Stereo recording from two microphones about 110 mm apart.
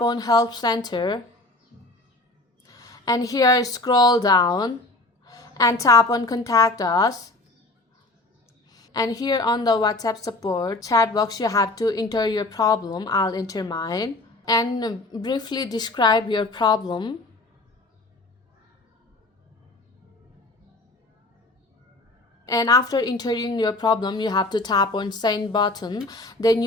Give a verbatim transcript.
Phone Help Center. And here scroll down and tap on Contact Us. And here on the WhatsApp support chat box, you have to enter your problem. I'll enter mine. And briefly describe your problem. And after entering your problem, you have to tap on Send button. Then you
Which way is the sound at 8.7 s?
35° left (ahead or behind).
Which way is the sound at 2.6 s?
35° left (ahead or behind).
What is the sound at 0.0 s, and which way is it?
A woman's voice, 35° left (ahead or behind).